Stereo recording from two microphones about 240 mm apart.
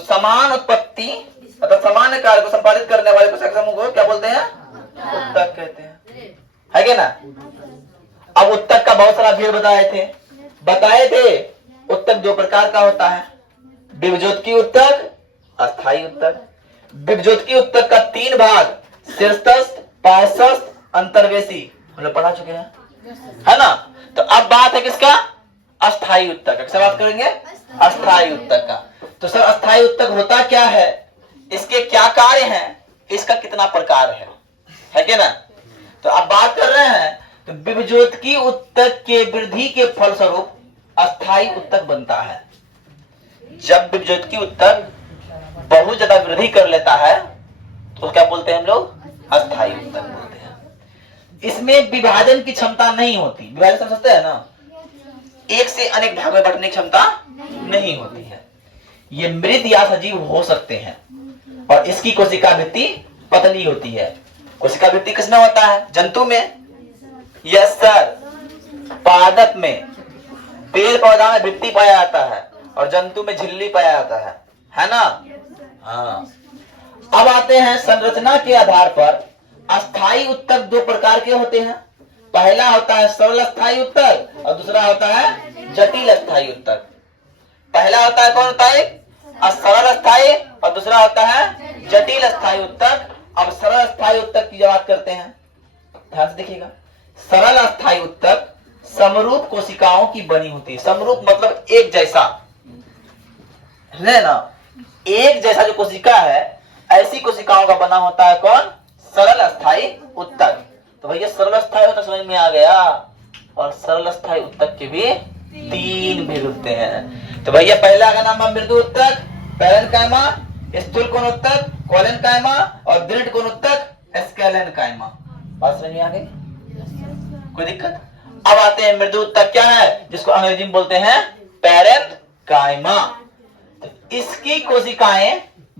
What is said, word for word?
समान उत्पत्ति मतलब समान कार्य को संपादित करने वाले कोष्ठक समूह को क्या बोलते हैं? उत्तक कहते हैं, है क्या ना? अब उत्तक का बहुत सारा भेद बताए थे बताए थे उत्तक दो प्रकार का होता है, विभज्योतकी उत्तक, अस्थायी उत्तक। विभज्योतकी उत्तक का तीन भाग, शीर्षस्थ, पार्श्वस्थ, अंतर्वेशी, हम लोग पढ़ा चुके हैं, है ना? तो अब बात है किसका? अस्थायी उत्तक का। किससे बात करेंगे? अस्थायी उत्तक का। तो सर अस्थायी उत्तक होता क्या है, इसके क्या कार्य हैं, इसका कितना प्रकार है, है क्या ना? तो अब बात कर रहे हैं तो विभज्योतकी उत्तक के वृद्धि के फलस्वरूप अस्थायी उत्तक बनता है। जब विभज्योतकी उत्तक बहुत ज्यादा वृद्धि कर लेता है तो क्या बोलते हैं हम लोग? अस्थायी उत्तक बोलते हैं। इसमें विभाजन की क्षमता नहीं होती, विभाजन समझते हैं ना, एक से अनेक भाग में बंटने की क्षमता नहीं होती है। ये मृत या सजीव हो सकते हैं और इसकी कोशिका भित्ति पतली होती है। कोशिका भित्ति किसमें होता है? जंतु में, यस सर, पादप में, पेड़ पौधा में भित्ति पाया जाता है और जंतु में झिल्ली पाया जाता है, है ना? हाँ। अब आते हैं संरचना के आधार पर अस्थायी उत्तक दो प्रकार के होते हैं। पहला होता है सरल अस्थायी उत्तक और दूसरा होता है जटिल अस्थायी उत्तक। पहला होता है कौन होता है? सरल अस्थायी और दूसरा होता है जटिल अस्थायी उत्तक। अब सरल अस्थायी उत्तक की बात करते हैं, ध्यान से देखिएगा। सरल अस्थायी उत्तक समरूप कोशिकाओं की बनी होती है। समरूप मतलब एक जैसा, है ना? एक जैसा जो कोशिका है ऐसी कोशिकाओं का बना होता है कौन? सरल अस्थायी उत्तक। तो भैया सरल अस्थायी उत्तक समझ में आ गया। और सरल अस्थायी उत्तक के भी तीन भेद होते हैं। तो भैया पहला का नाम है मृदु उत्तक, पैरेन्काइमा, स्थूल कोण उत्तक, कोलेनकाइमा और दृढ़ कोण उत्तक, स्केलेनकाइमा। बात समझ में आ गई? कोई दिक्कत? अब आते हैं मृदु उत्तक क्या है, जिसको अंग्रेजी में बोलते हैं पैरेन्काइमा। इसकी कोशिकाएं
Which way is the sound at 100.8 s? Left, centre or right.
Centre.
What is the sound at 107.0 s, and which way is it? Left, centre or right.
Speech, centre.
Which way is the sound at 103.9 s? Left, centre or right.
Centre.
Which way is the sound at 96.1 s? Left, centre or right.
Left.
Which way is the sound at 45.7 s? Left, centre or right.
Centre.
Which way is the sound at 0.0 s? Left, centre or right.
Centre.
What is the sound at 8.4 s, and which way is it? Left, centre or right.
Speech, centre.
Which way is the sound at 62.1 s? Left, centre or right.
Left.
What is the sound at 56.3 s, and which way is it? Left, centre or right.
A woman's voice, centre.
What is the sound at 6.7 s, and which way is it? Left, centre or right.
Speech, centre.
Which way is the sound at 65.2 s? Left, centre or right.
Centre.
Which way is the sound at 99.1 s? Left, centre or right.
Centre.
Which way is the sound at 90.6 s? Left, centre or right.
Centre.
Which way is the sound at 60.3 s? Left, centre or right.
Left.